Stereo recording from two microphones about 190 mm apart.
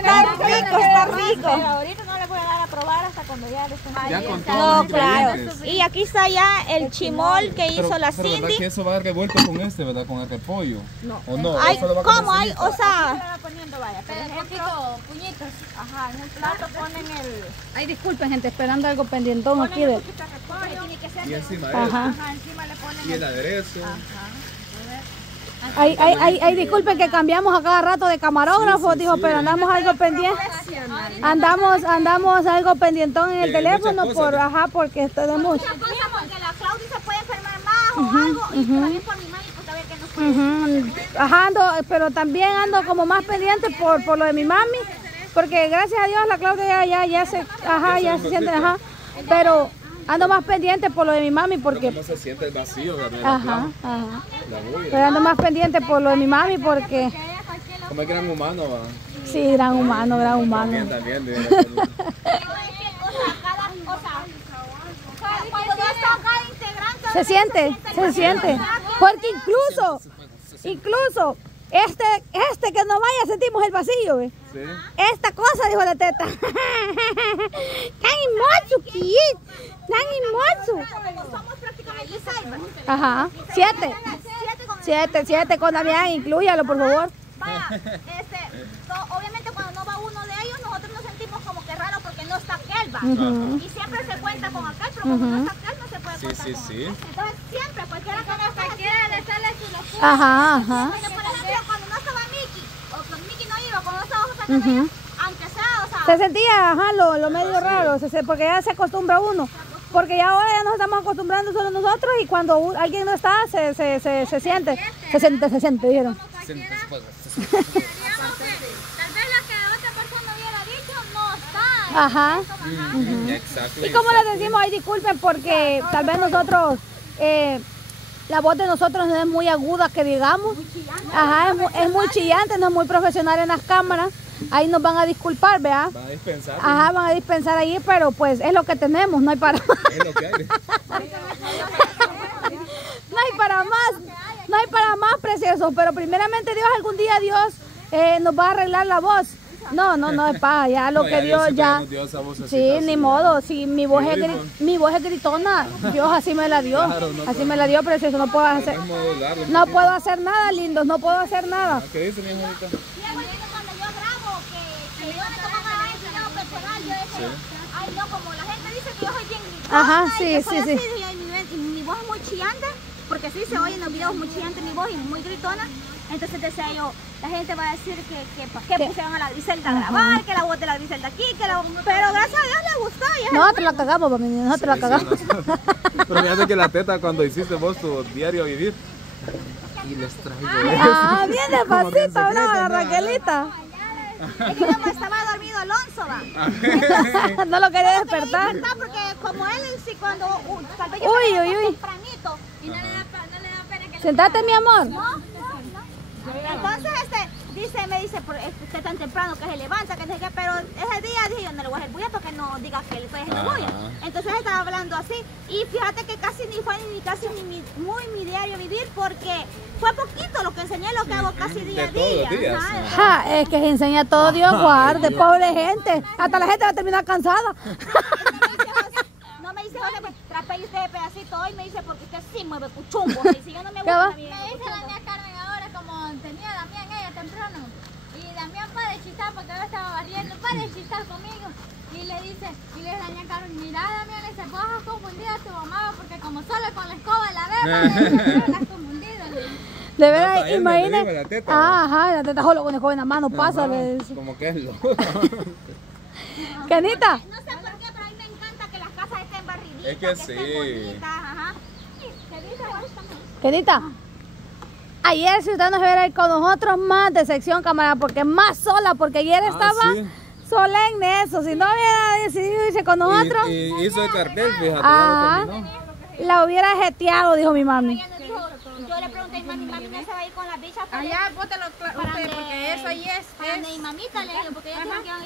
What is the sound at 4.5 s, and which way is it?
Speech, centre (ahead or behind).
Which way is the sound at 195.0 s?
5° right (ahead or behind).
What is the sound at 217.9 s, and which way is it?
Speech, 15° left (ahead or behind).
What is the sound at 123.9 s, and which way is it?
Speech, 5° left (ahead or behind).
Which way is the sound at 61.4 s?
5° right (ahead or behind).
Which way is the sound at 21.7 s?
10° right (ahead or behind).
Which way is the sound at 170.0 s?
15° right (ahead or behind).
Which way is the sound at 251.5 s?
10° right (ahead or behind).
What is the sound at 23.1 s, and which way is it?
Speech, 60° right (ahead or behind).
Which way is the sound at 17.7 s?
55° right (ahead or behind).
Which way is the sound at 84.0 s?
10° right (ahead or behind).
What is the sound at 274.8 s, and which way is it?
A woman's voice, 10° right (ahead or behind).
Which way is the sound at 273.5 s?
80° right.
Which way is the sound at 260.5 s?
90° right.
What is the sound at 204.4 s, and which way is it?
A woman's voice, 25° right (ahead or behind).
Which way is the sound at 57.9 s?
35° right (ahead or behind).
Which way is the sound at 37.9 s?
5° right (ahead or behind).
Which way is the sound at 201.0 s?
5° left (ahead or behind).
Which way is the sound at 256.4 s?
5° right (ahead or behind).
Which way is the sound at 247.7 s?
85° right.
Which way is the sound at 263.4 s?
15° right (ahead or behind).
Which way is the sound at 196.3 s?
80° right.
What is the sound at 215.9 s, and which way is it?
Speech, 20° left (ahead or behind).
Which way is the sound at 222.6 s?
Centre (ahead or behind).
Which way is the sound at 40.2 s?
Centre (ahead or behind).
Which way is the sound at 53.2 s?
5° right (ahead or behind).